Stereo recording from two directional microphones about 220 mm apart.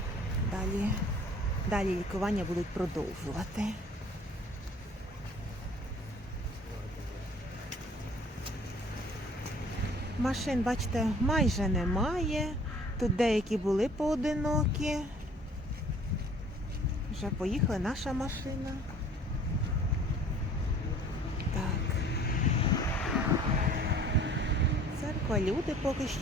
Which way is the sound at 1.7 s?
Centre (ahead or behind).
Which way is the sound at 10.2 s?
Centre (ahead or behind).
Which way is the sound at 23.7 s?
50° right (ahead or behind).